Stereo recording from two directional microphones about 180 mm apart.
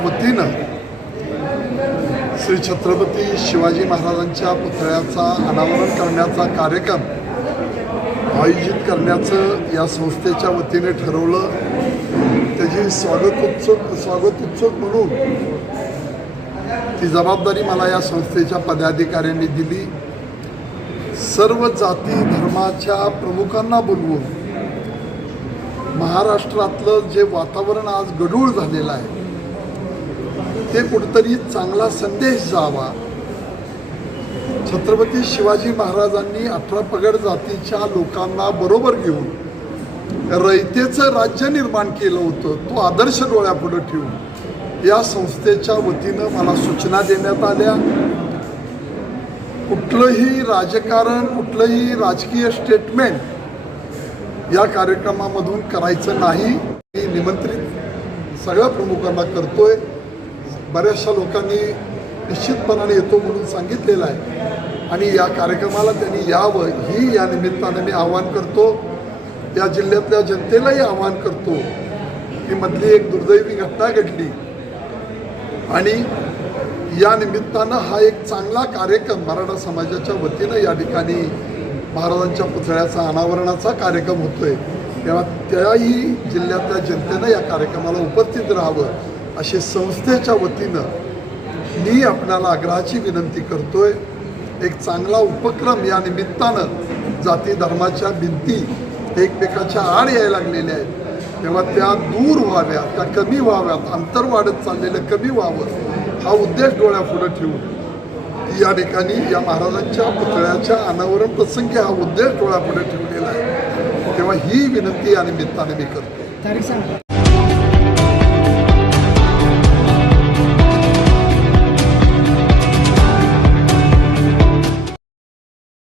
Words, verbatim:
वतीनं श्री छत्रपती शिवाजी महाराजांच्या पुतळ्याचा अनावरण करण्याचा कार्यक्रम आयोजित करण्याचं या संस्थेच्या वतीने ठरवलं। त्याची स्वागत उत्सुक स्वागत उत्सुक म्हणून ती जबाबदारी मला या संस्थेच्या पदाधिकाऱ्यांनी दिली। सर्व जाती धर्माच्या प्रमुखांना बोलवून महाराष्ट्रातलं जे वातावरण आज गढूळ झालेलं आहे ते कुठेतरी चांगला संदेश जावा। छत्रपती शिवाजी महाराजांनी अठरा पगड जातीच्या लोकांना बरोबर घेऊन रयतेचं राज्य निर्माण केलं होतं, तो आदर्श डोळ्यापुढे ठेवून या संस्थेच्या वतीनं मला सूचना देण्यात आल्या। कुठलंही राजकारण कुठलंही राजकीय स्टेटमेंट या कार्यक्रमामधून करायचं नाही। मी निमंत्रित सगळ्या प्रमुखांना करतोय। बऱ्याचशा लोकांनी निश्चितपणाने येतो म्हणून सांगितलेलं आहे आणि या कार्यक्रमाला त्यांनी यावं ही या निमित्ताने मी आवाहन करतो। या जिल्ह्यातल्या जनतेलाही आवाहन करतो की मधली एक दुर्दैवी घटना घडली आणि या निमित्तानं हा एक चांगला कार्यक्रम मराठा समाजाच्या वतीनं या ठिकाणी महाराजांच्या पुतळ्याचा अनावरणाचा कार्यक्रम होतोय, तेव्हा त्याही जिल्ह्यातल्या जनतेनं या कार्यक्रमाला उपस्थित राहावं अशी संस्थेच्या वतीनं मी आपल्याला आग्रहाची विनंती करतोय। एक चांगला उपक्रम या निमित्तानं जाती धर्माच्या भिंती एकमेकाच्या आड यायला लागलेल्या आहेत, तेव्हा त्या दूर व्हाव्यात, त्या कमी व्हाव्यात, अंतर वाढत चाललेलं कमी व्हावं हा उद्देश डोळ्यापुढे ठेवून या ठिकाणी या महाराजांच्या पुतळ्याच्या अनावरण प्रसंगी हा उद्देश डोळ्यापुढे ठेवलेला आहे, तेव्हा ही विनंती या निमित्ताने मी करतो।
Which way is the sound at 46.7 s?
10° left (ahead or behind).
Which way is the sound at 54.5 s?
10° left (ahead or behind).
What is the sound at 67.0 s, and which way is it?
A man's voice, 5° left (ahead or behind).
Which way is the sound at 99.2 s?
Centre (ahead or behind).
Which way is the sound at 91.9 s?
5° left (ahead or behind).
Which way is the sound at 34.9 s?
5° left (ahead or behind).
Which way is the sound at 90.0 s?
5° left (ahead or behind).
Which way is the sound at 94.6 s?
5° left (ahead or behind).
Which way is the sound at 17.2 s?
5° left (ahead or behind).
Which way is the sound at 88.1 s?
5° left (ahead or behind).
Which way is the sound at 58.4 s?
5° left (ahead or behind).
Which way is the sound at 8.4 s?
10° left (ahead or behind).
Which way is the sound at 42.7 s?
5° left (ahead or behind).